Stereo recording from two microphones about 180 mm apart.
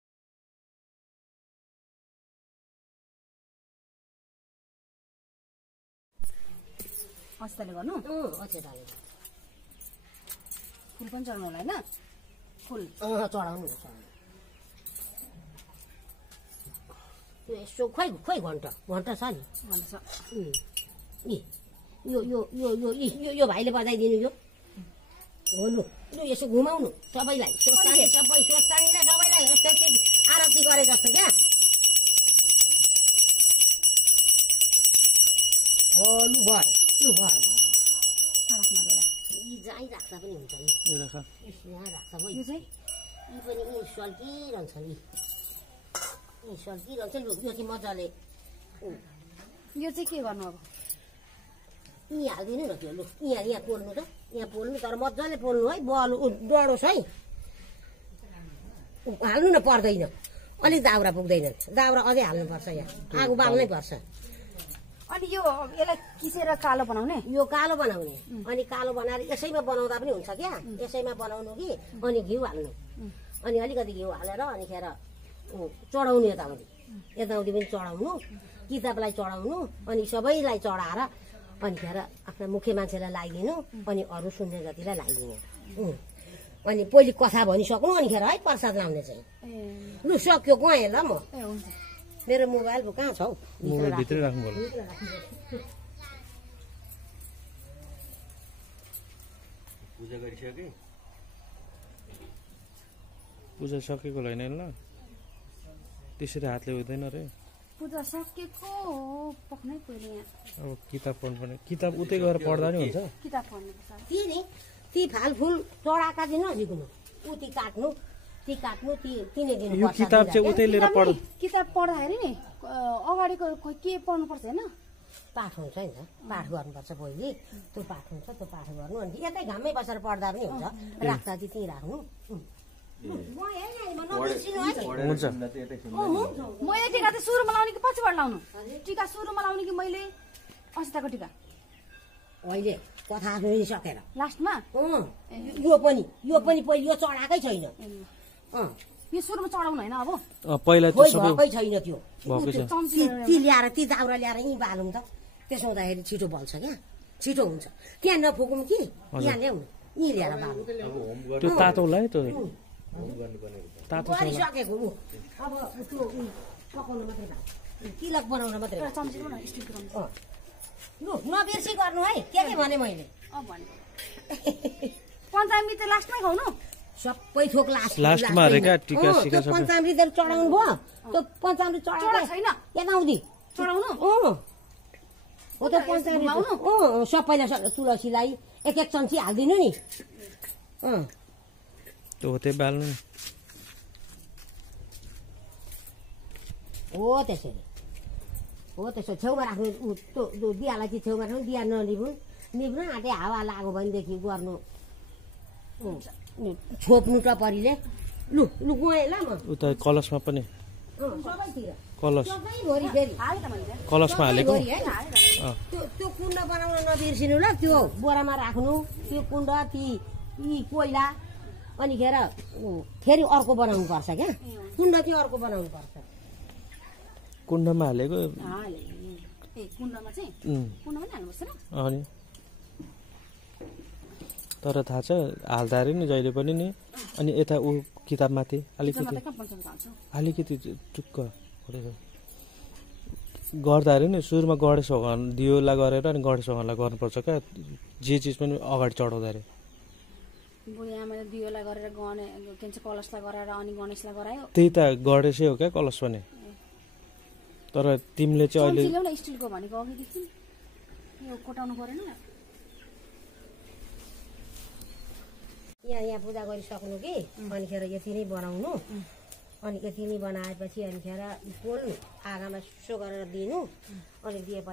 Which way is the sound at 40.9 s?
25° right (ahead or behind).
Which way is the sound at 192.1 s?
50° left (ahead or behind).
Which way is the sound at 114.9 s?
60° left (ahead or behind).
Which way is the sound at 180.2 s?
30° right (ahead or behind).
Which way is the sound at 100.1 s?
60° right (ahead or behind).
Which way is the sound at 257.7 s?
35° left (ahead or behind).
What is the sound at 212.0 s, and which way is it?
Speech, 35° left (ahead or behind).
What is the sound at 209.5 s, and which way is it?
Speech, 30° left (ahead or behind).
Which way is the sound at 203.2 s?
20° right (ahead or behind).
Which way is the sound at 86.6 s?
55° right (ahead or behind).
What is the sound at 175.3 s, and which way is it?
A woman's voice, 10° left (ahead or behind).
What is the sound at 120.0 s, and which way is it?
Speech, 50° left (ahead or behind).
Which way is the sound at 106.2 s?
40° left (ahead or behind).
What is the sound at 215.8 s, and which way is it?
Speech, 55° right (ahead or behind).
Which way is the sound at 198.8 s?
25° right (ahead or behind).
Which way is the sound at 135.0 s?
20° left (ahead or behind).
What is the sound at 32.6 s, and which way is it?
Bell, 45° right (ahead or behind).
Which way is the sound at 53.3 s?
Centre (ahead or behind).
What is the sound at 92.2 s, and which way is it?
Speech, 50° right (ahead or behind).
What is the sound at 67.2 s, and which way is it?
A woman's voice, 15° right (ahead or behind).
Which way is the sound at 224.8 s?
60° right (ahead or behind).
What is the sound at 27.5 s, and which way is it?
Speech, 45° right (ahead or behind).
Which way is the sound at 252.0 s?
25° left (ahead or behind).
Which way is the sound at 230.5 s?
30° left (ahead or behind).